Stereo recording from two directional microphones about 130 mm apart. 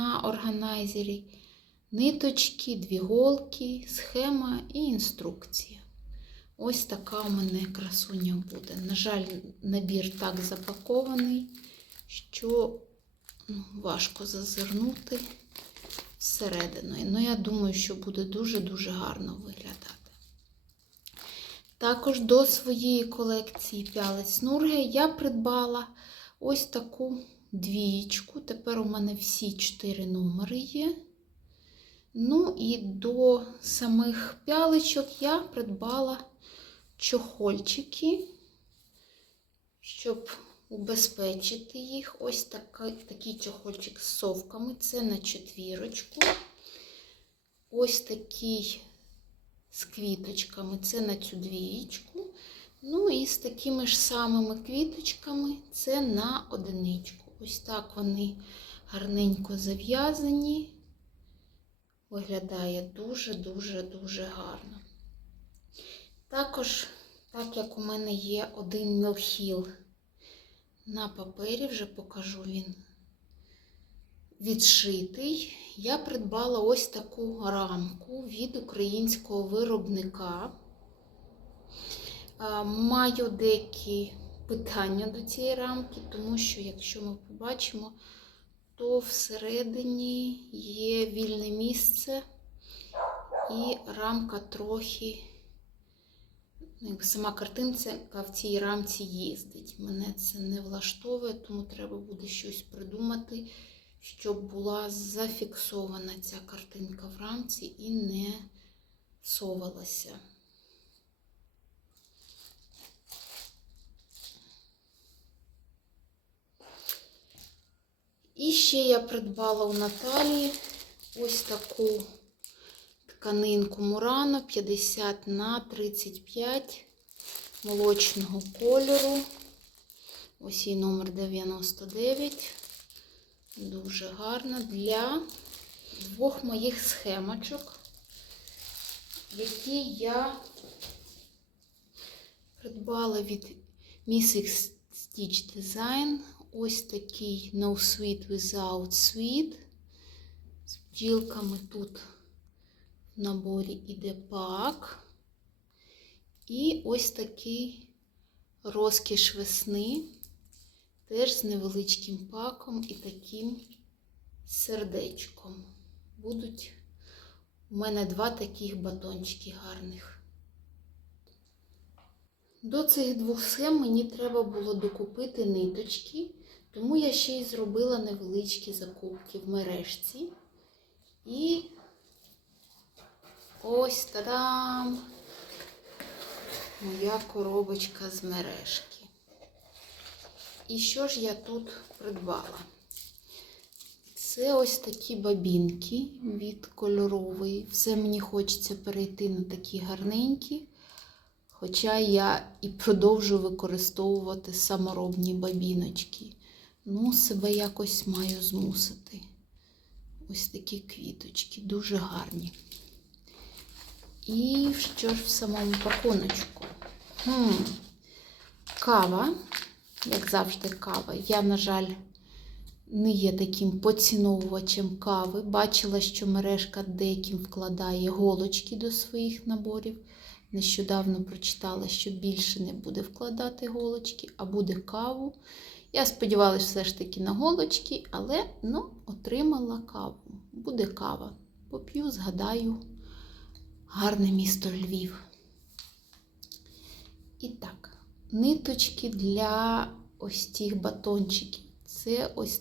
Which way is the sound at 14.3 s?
15° right (ahead or behind).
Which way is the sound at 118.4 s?
25° right (ahead or behind).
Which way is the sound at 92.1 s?
25° right (ahead or behind).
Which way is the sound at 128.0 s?
20° right (ahead or behind).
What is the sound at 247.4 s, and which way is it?
Speech, 20° right (ahead or behind).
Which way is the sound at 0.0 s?
25° right (ahead or behind).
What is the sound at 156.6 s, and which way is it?
A woman's voice, 15° right (ahead or behind).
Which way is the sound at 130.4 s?
15° right (ahead or behind).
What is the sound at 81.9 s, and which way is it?
A woman's voice, 15° right (ahead or behind).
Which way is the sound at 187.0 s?
20° right (ahead or behind).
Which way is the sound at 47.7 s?
15° right (ahead or behind).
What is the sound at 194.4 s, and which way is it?
A woman's voice, 20° right (ahead or behind).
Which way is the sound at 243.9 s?
10° right (ahead or behind).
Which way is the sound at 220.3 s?
15° right (ahead or behind).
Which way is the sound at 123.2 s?
15° right (ahead or behind).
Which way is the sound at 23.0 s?
20° right (ahead or behind).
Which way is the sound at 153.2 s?
10° right (ahead or behind).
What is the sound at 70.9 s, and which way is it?
A woman's voice, 20° right (ahead or behind).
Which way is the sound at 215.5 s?
20° left (ahead or behind).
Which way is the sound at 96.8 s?
20° right (ahead or behind).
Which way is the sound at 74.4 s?
15° right (ahead or behind).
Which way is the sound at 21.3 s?
30° right (ahead or behind).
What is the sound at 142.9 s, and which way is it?
A woman's voice, 15° right (ahead or behind).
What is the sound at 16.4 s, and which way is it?
A woman's voice, 20° right (ahead or behind).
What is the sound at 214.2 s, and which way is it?
Speech, 20° right (ahead or behind).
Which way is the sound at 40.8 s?
15° right (ahead or behind).